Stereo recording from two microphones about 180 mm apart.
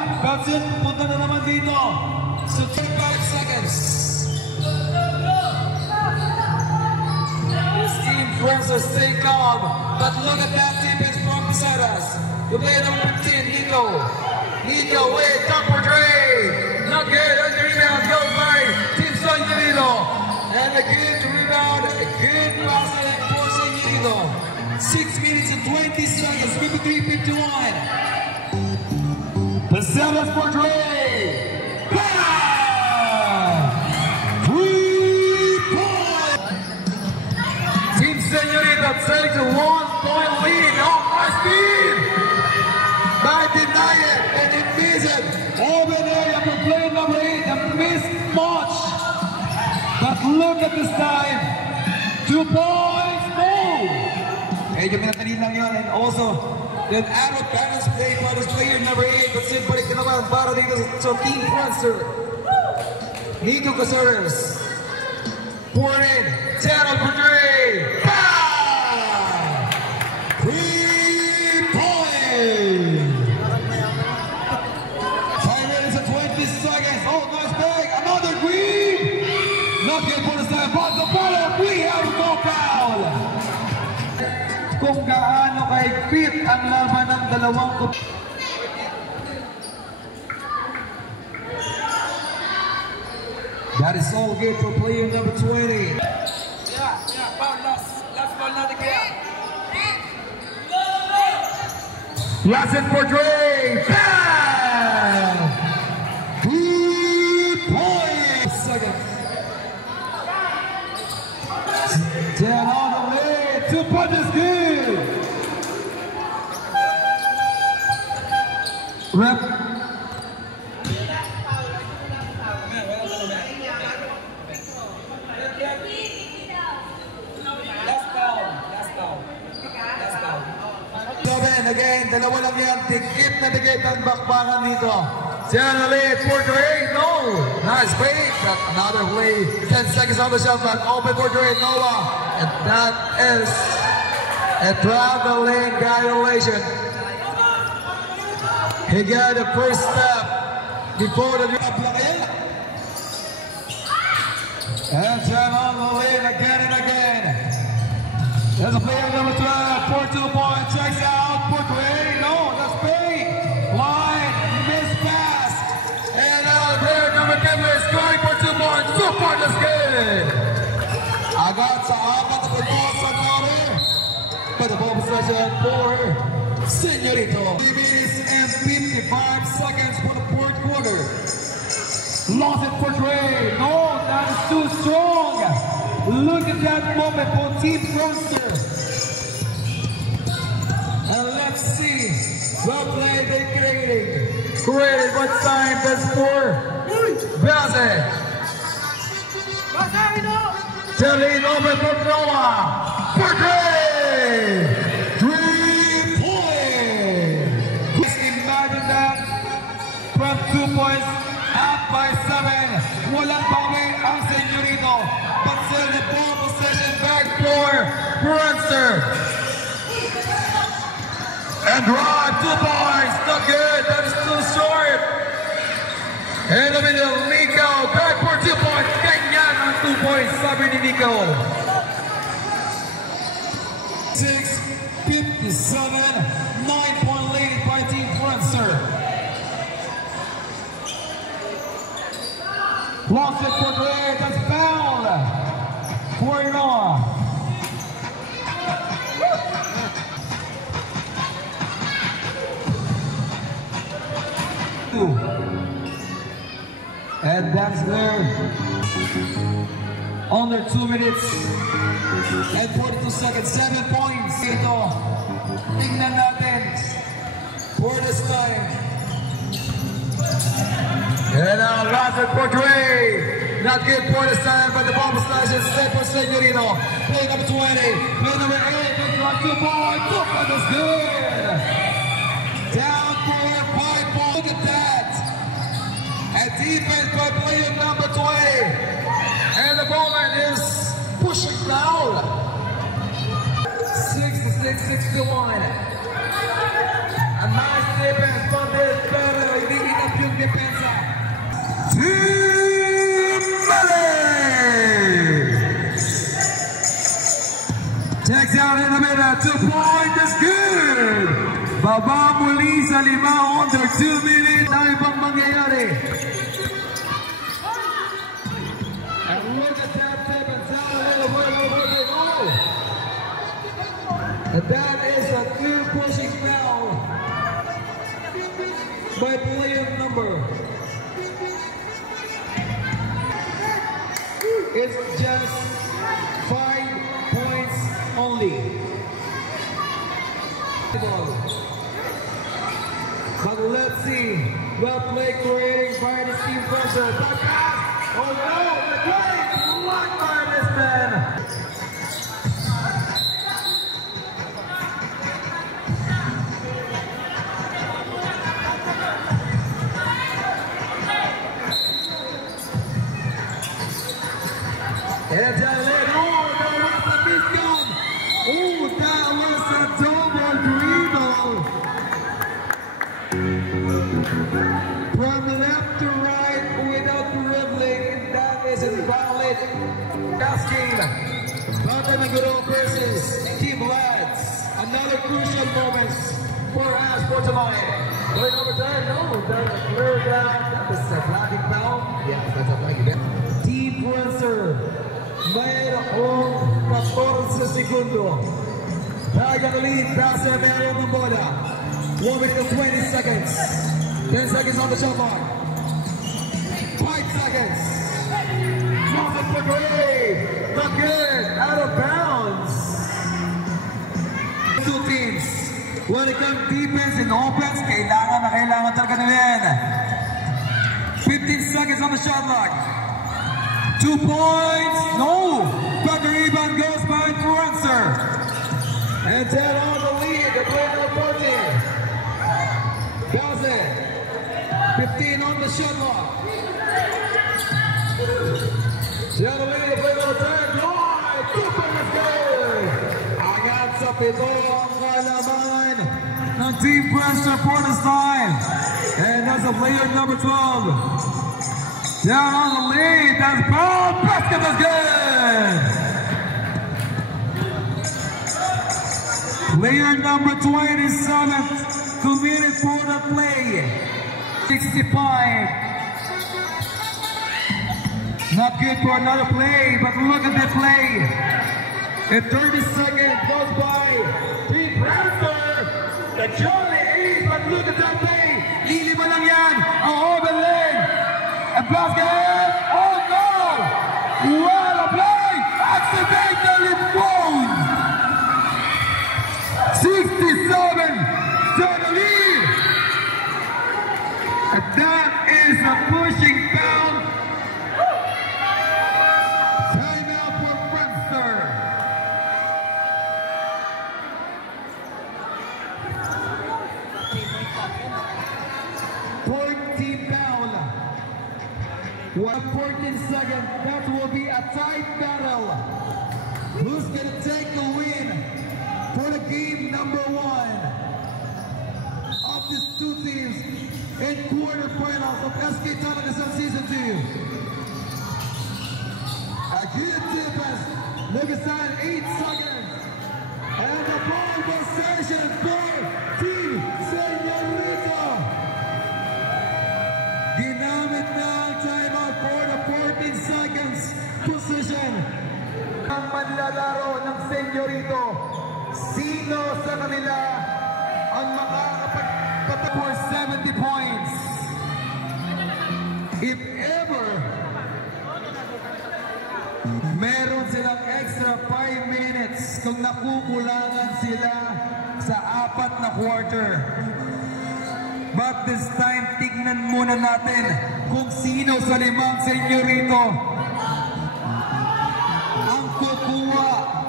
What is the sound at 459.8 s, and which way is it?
A man's voice, 20° right (ahead or behind).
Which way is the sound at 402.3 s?
25° right (ahead or behind).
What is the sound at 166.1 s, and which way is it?
Music, 30° right (ahead or behind).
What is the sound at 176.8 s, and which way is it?
Speech, 30° right (ahead or behind).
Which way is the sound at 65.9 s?
25° right (ahead or behind).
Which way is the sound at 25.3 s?
25° right (ahead or behind).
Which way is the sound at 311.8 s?
10° right (ahead or behind).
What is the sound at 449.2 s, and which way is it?
A man's voice, 35° right (ahead or behind).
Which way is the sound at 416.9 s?
25° right (ahead or behind).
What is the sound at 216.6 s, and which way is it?
Music, 25° right (ahead or behind).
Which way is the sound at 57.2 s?
25° right (ahead or behind).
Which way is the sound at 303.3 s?
25° right (ahead or behind).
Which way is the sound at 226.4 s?
15° right (ahead or behind).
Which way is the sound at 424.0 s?
40° right (ahead or behind).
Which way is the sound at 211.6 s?
35° right (ahead or behind).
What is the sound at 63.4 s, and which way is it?
A man's voice, 25° right (ahead or behind).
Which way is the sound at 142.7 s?
20° right (ahead or behind).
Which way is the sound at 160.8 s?
40° right (ahead or behind).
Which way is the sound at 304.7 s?
10° right (ahead or behind).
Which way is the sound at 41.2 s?
15° right (ahead or behind).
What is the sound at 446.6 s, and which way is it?
A man's voice, 25° right (ahead or behind).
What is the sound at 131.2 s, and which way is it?
A man's voice, 30° right (ahead or behind).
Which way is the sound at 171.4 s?
30° right (ahead or behind).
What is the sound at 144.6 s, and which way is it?
A man's voice, 25° right (ahead or behind).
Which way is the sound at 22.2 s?
30° right (ahead or behind).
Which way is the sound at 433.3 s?
35° right (ahead or behind).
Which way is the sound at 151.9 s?
25° right (ahead or behind).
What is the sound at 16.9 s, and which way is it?
Music, 20° right (ahead or behind).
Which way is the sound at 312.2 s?
25° right (ahead or behind).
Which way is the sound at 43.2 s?
20° right (ahead or behind).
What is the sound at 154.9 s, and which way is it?
Speech, 35° right (ahead or behind).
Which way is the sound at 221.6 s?
5° right (ahead or behind).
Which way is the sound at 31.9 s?
35° right (ahead or behind).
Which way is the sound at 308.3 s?
20° right (ahead or behind).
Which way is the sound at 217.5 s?
10° right (ahead or behind).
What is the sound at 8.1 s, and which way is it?
Speech, 30° right (ahead or behind).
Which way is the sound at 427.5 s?
25° right (ahead or behind).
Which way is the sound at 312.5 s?
10° right (ahead or behind).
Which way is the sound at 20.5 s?
25° right (ahead or behind).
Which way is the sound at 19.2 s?
10° right (ahead or behind).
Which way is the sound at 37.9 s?
15° right (ahead or behind).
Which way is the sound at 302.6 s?
5° right (ahead or behind).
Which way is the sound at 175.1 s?
30° right (ahead or behind).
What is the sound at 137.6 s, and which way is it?
A man's voice, 15° right (ahead or behind).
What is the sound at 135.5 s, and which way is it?
A man's voice, 5° right (ahead or behind).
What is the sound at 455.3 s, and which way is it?
Music, 10° right (ahead or behind).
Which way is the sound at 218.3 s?
10° right (ahead or behind).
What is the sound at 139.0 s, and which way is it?
A man's voice, 25° right (ahead or behind).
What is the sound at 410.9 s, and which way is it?
Speech, 20° right (ahead or behind).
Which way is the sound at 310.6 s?
10° right (ahead or behind).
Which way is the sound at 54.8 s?
35° right (ahead or behind).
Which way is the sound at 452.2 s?
10° right (ahead or behind).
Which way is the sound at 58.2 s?
30° right (ahead or behind).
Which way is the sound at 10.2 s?
30° right (ahead or behind).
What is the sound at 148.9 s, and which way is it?
A man's voice, 25° right (ahead or behind).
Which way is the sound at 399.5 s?
20° right (ahead or behind).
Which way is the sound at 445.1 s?
45° right (ahead or behind).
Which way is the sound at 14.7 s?
25° right (ahead or behind).